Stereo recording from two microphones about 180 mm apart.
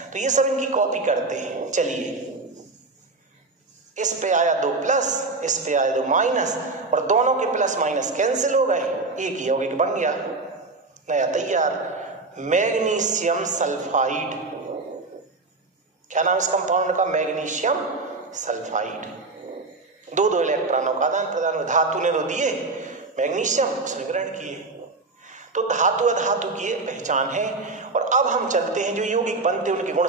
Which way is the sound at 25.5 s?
45° right (ahead or behind).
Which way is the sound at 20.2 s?
45° right (ahead or behind).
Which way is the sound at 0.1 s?
40° right (ahead or behind).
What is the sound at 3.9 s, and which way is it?
A man's voice, 45° right (ahead or behind).